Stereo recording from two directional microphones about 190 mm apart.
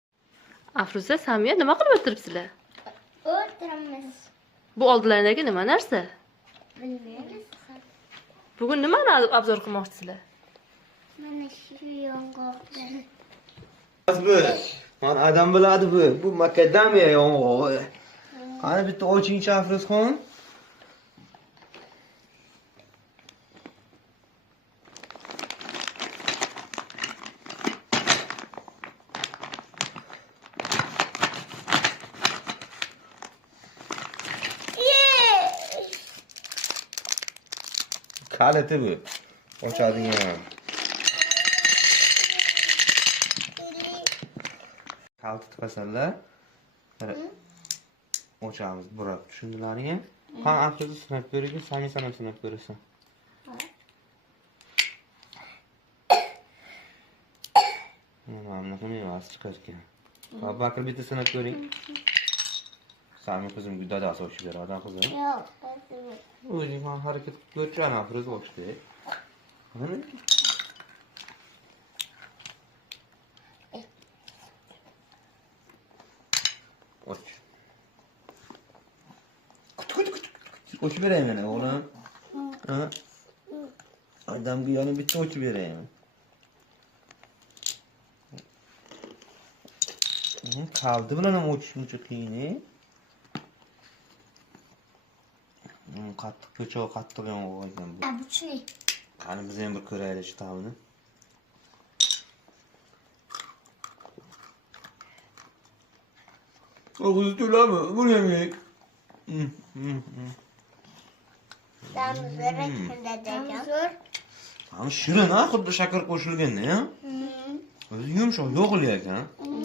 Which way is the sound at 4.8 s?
Centre (ahead or behind).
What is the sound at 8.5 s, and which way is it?
A woman's voice, 10° left (ahead or behind).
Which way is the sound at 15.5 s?
25° right (ahead or behind).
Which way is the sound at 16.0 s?
15° right (ahead or behind).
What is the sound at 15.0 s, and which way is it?
A man's voice, 50° right (ahead or behind).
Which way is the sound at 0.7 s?
Centre (ahead or behind).